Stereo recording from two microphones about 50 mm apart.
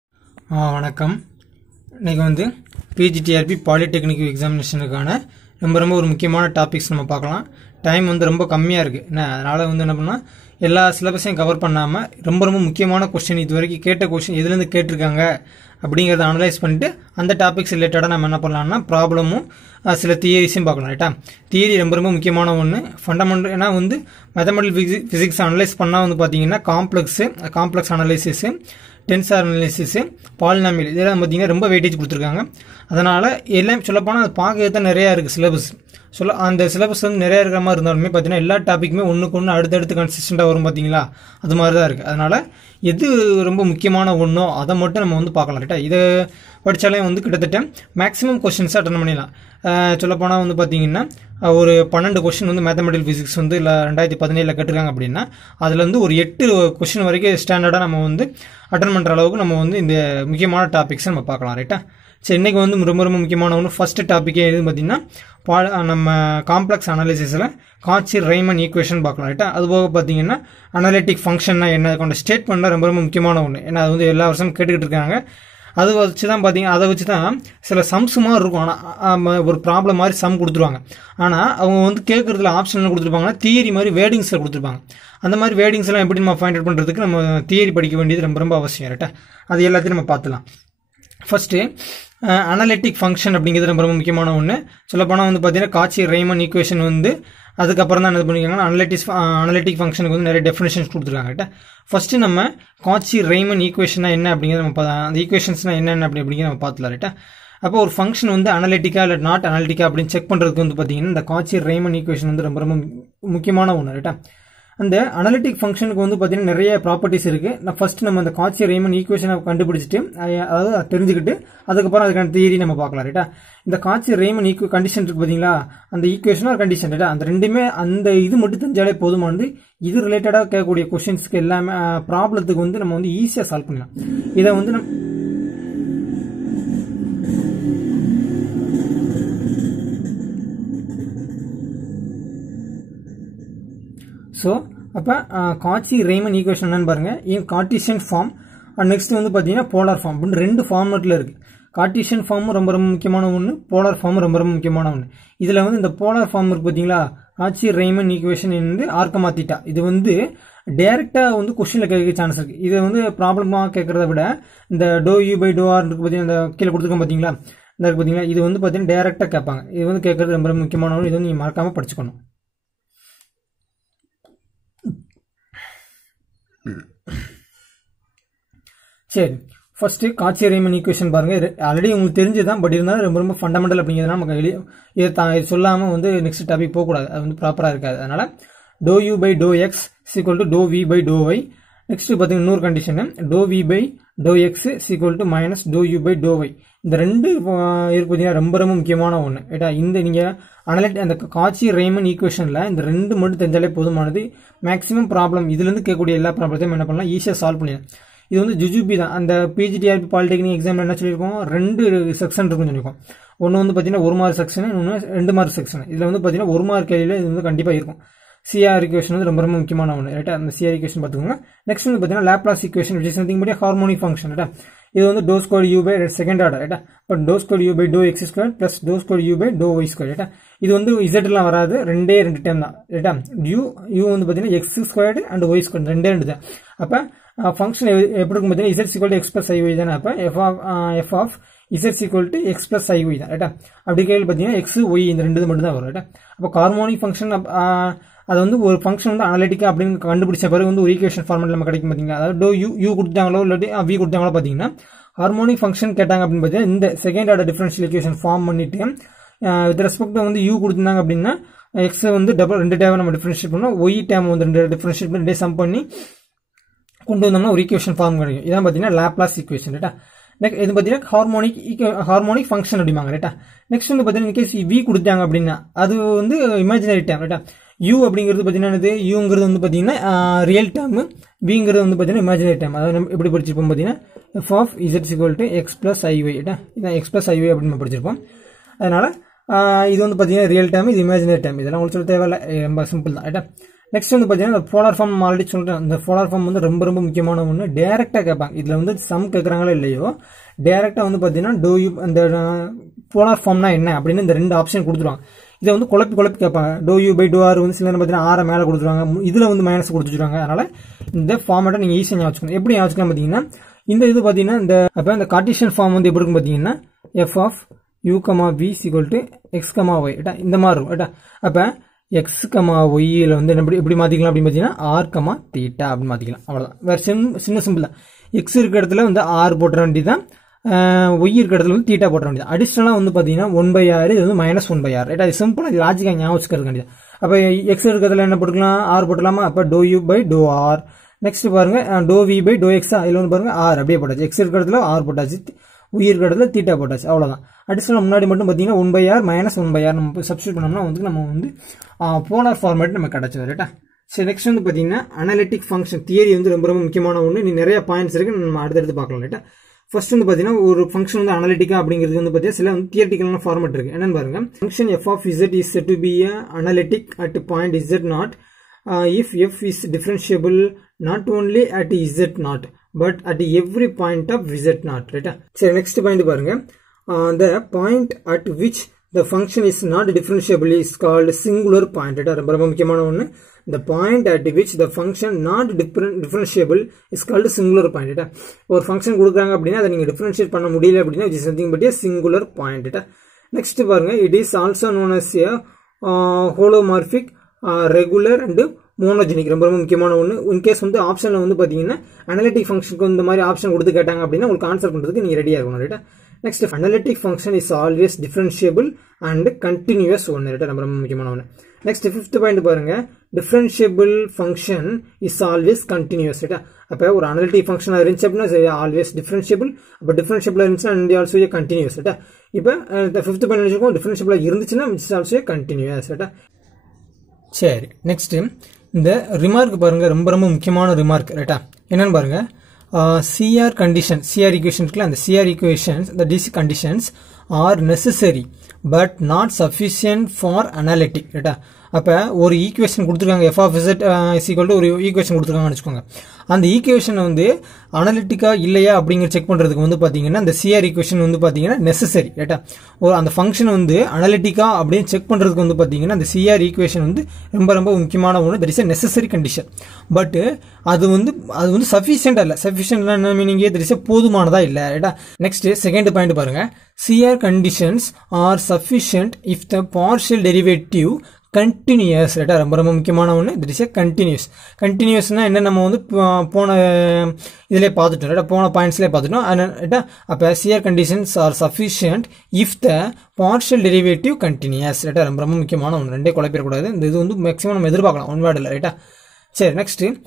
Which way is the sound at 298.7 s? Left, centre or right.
Left.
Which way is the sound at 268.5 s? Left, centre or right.
Left.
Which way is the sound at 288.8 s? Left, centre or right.
Left.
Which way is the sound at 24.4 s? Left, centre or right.
Left.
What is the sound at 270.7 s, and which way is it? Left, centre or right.
Speech, left.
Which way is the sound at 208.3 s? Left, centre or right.
Left.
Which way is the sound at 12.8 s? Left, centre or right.
Left.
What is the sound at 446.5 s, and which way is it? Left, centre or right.
Speech, centre.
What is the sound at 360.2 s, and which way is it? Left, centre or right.
Speech, left.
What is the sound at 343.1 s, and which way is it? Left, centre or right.
Speech, left.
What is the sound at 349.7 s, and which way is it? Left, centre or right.
Speech, left.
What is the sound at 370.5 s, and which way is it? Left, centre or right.
Speech, left.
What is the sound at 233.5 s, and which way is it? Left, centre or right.
Speech, left.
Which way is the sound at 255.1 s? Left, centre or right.
Left.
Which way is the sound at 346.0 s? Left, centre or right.
Left.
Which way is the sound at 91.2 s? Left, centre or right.
Left.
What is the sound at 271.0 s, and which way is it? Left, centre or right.
Speech, left.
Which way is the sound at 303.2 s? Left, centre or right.
Left.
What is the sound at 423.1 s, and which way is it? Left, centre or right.
A man's voice, left.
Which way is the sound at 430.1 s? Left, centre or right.
Centre.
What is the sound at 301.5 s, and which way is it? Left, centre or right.
Speech, left.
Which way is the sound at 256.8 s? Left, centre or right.
Left.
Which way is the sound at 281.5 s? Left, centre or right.
Left.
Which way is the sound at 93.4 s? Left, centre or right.
Left.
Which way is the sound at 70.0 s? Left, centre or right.
Left.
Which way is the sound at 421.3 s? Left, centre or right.
Left.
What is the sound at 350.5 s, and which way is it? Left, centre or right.
Speech, left.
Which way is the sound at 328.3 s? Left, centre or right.
Centre.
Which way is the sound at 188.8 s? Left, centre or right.
Left.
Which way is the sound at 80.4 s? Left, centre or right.
Centre.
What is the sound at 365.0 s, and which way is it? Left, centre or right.
Speech, left.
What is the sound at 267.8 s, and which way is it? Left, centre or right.
Speech, centre.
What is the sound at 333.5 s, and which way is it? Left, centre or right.
Speech, left.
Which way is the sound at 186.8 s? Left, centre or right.
Left.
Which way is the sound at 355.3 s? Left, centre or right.
Left.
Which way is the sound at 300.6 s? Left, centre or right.
Left.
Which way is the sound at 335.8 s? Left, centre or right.
Left.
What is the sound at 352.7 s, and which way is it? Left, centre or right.
Speech, centre.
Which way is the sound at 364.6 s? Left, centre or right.
Left.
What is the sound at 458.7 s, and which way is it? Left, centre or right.
Speech, centre.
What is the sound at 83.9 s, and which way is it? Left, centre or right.
A man's voice, centre.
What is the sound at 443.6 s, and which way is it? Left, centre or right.
Speech, centre.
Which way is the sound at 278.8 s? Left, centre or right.
Centre.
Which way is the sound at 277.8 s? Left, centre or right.
Left.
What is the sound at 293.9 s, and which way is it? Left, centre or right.
A man's voice, left.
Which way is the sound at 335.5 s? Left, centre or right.
Left.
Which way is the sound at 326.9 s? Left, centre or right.
Left.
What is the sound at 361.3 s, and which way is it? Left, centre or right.
Speech, left.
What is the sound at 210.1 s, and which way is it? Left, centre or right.
A man's voice, left.